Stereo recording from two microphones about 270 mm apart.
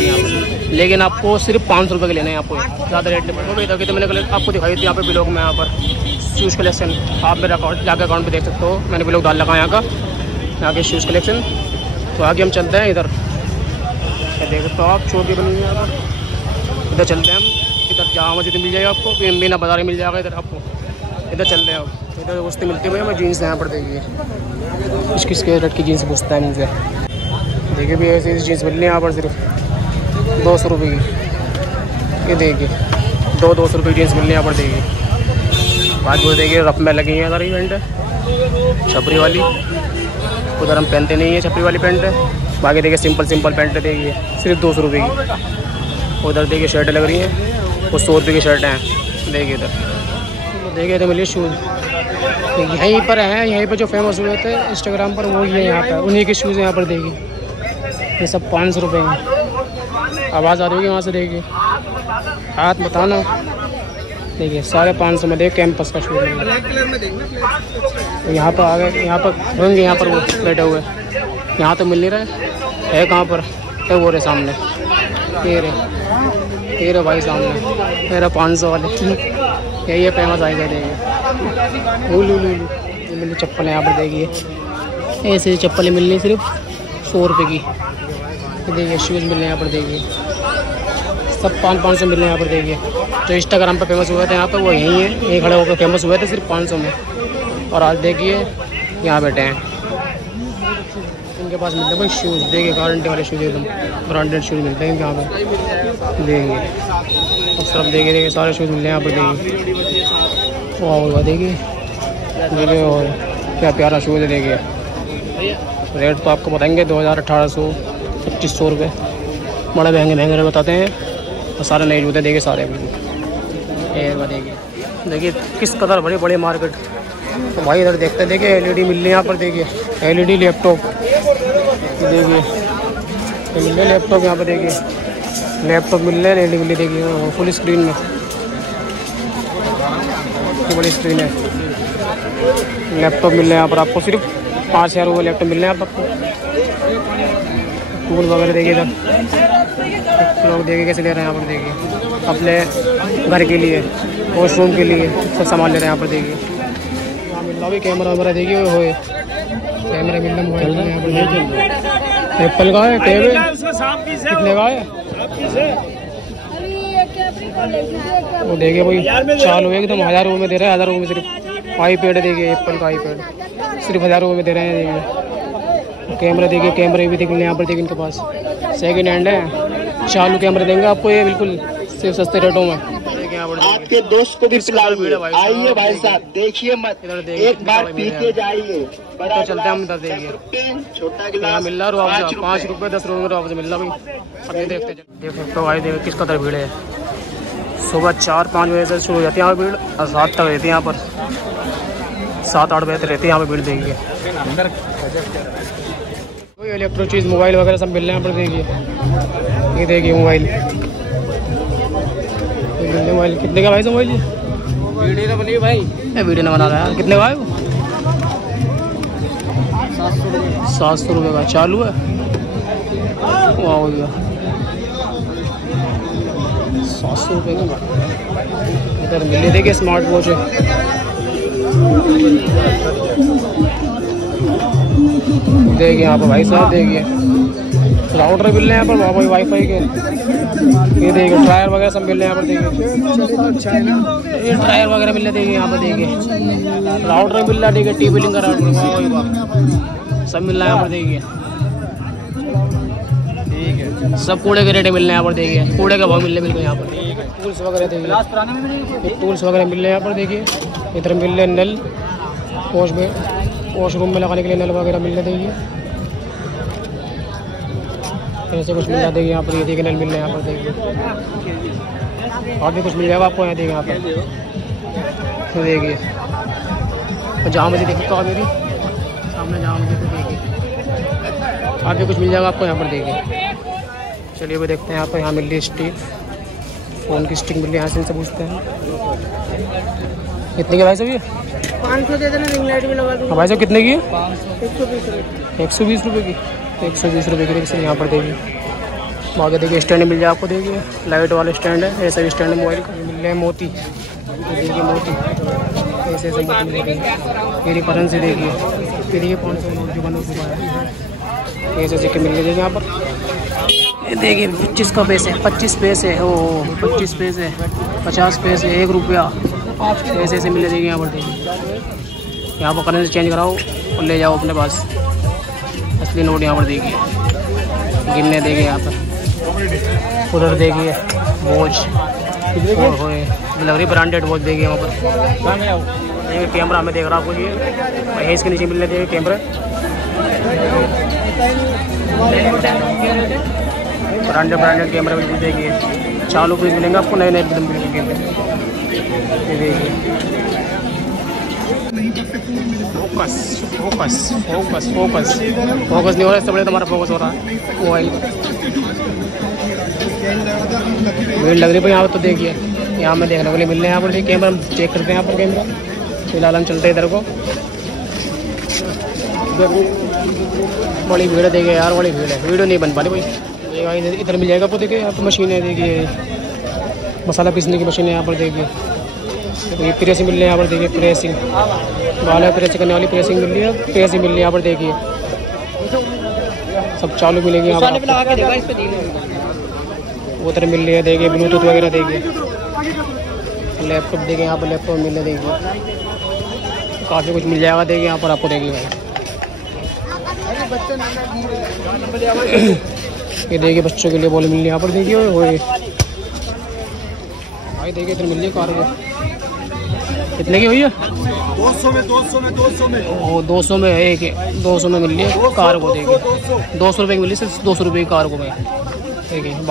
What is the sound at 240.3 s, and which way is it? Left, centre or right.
Music, centre.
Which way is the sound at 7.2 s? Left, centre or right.
Centre.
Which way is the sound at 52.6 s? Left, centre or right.
Centre.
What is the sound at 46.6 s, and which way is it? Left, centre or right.
Speech, centre.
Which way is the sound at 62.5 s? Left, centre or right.
Centre.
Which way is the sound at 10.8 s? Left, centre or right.
Centre.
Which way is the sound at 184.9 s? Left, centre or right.
Centre.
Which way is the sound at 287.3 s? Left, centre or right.
Centre.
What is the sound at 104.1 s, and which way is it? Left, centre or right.
Speech, centre.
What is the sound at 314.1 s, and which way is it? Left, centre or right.
Speech, centre.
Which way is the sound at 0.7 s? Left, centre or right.
Centre.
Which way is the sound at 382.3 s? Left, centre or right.
Centre.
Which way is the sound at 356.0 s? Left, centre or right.
Centre.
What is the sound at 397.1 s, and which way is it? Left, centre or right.
Speech, centre.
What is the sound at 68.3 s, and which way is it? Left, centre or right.
Speech, centre.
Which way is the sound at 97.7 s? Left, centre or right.
Centre.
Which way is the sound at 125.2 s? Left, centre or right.
Centre.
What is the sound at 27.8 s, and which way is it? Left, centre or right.
Speech, centre.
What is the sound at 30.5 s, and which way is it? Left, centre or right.
Speech, centre.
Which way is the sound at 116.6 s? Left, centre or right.
Centre.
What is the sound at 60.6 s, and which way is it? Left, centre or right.
Speech, centre.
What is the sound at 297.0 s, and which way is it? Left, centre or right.
Speech, centre.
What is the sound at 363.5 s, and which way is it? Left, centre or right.
Speech, centre.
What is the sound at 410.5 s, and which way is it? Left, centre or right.
Speech, centre.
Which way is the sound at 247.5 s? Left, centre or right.
Centre.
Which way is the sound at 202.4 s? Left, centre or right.
Centre.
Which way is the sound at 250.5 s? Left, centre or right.
Centre.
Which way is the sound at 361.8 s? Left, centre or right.
Centre.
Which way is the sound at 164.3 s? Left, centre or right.
Centre.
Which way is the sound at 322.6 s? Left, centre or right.
Centre.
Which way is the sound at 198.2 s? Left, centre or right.
Centre.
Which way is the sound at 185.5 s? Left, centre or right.
Centre.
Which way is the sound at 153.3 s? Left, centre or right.
Centre.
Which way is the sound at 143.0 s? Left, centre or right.
Centre.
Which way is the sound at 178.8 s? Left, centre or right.
Centre.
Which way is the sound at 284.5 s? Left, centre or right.
Centre.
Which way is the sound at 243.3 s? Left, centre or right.
Left.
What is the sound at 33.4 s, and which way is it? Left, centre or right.
Speech, centre.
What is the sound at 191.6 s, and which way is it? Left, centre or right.
A man's voice, centre.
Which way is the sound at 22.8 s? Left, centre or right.
Centre.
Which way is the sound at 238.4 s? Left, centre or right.
Centre.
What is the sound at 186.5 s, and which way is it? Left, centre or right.
A man's voice, centre.